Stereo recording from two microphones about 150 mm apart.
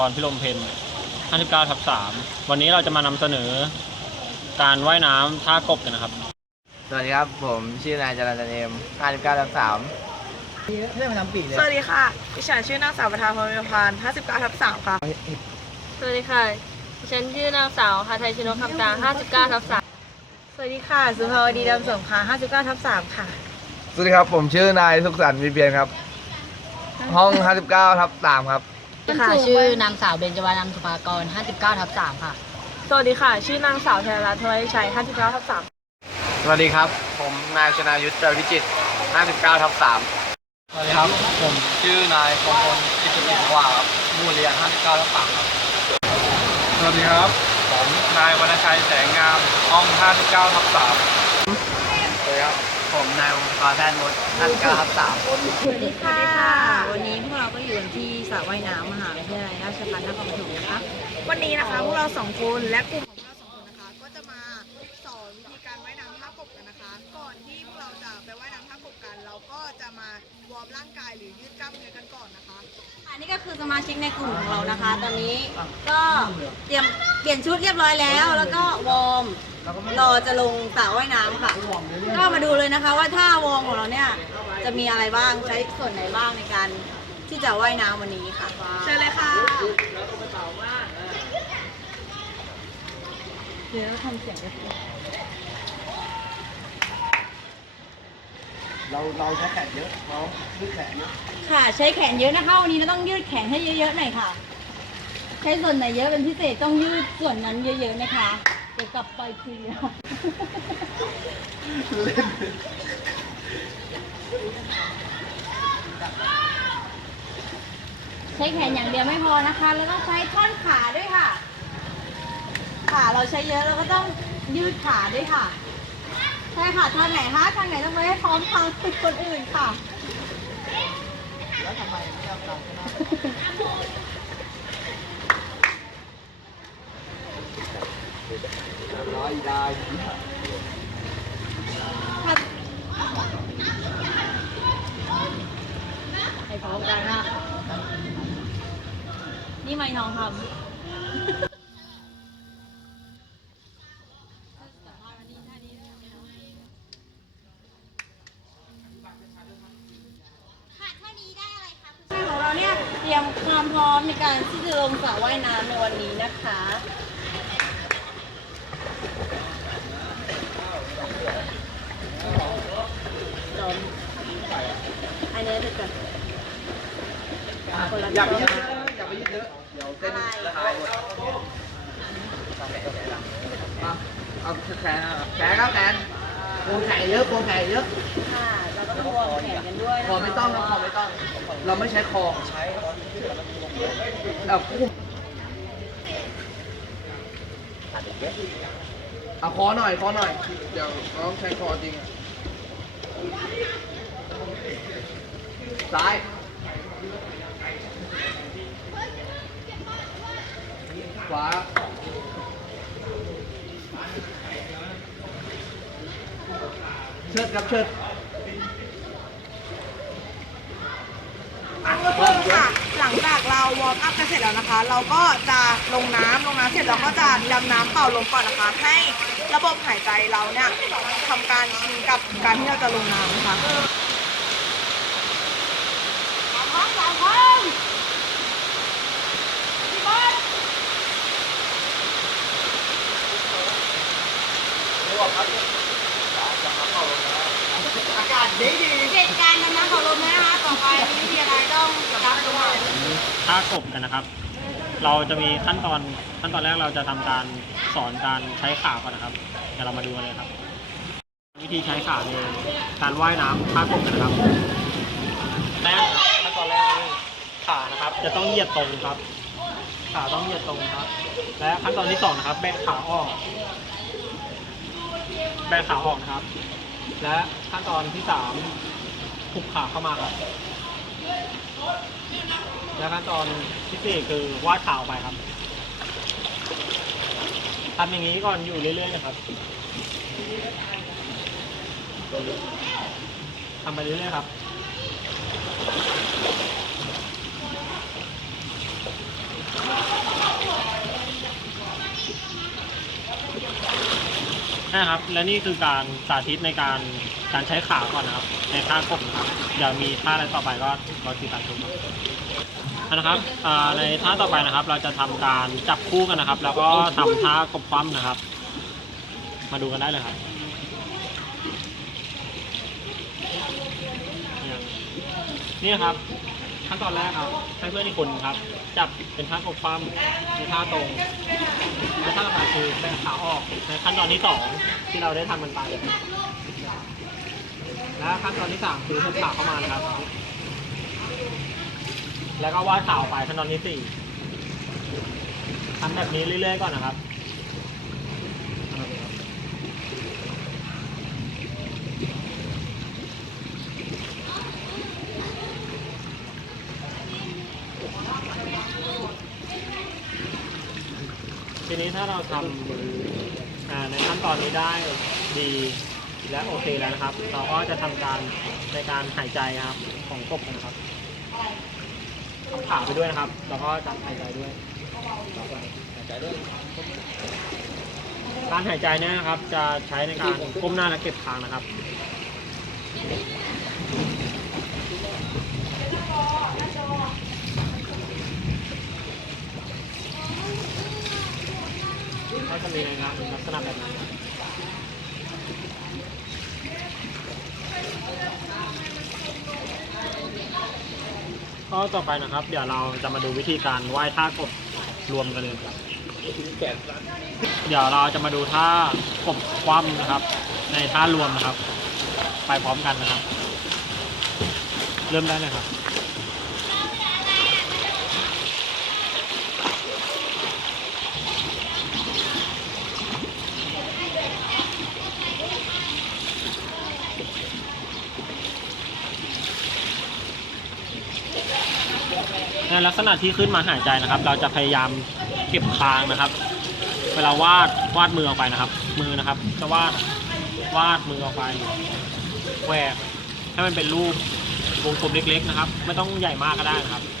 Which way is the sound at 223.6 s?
10° left (ahead or behind).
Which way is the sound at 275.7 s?
Centre (ahead or behind).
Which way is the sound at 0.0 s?
10° right (ahead or behind).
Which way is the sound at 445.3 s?
5° right (ahead or behind).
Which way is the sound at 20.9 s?
15° right (ahead or behind).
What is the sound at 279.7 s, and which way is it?
Speech, 5° left (ahead or behind).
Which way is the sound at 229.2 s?
5° left (ahead or behind).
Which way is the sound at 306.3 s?
5° left (ahead or behind).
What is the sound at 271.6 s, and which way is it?
Speech, centre (ahead or behind).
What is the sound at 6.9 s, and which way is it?
Speech, 5° right (ahead or behind).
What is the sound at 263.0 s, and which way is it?
Speech, 10° left (ahead or behind).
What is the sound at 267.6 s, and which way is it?
Speech, 10° left (ahead or behind).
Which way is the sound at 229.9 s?
15° left (ahead or behind).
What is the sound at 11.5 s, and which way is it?
Speech, 10° right (ahead or behind).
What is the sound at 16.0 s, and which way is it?
Speech, 5° left (ahead or behind).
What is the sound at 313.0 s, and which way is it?
Speech, centre (ahead or behind).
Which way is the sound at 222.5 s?
15° left (ahead or behind).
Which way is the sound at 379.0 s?
20° right (ahead or behind).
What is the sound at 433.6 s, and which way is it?
Speech, 10° right (ahead or behind).